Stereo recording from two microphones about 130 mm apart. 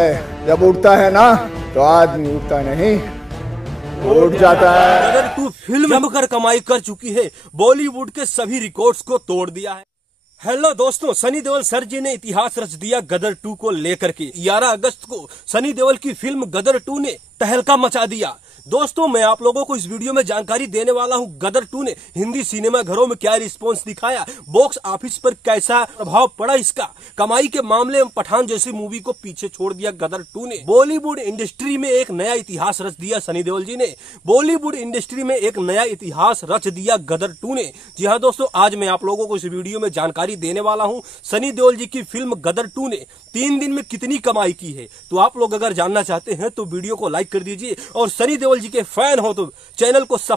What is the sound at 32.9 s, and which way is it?
Speech, 5° right (ahead or behind).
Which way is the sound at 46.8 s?
10° right (ahead or behind).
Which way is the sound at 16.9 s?
10° right (ahead or behind).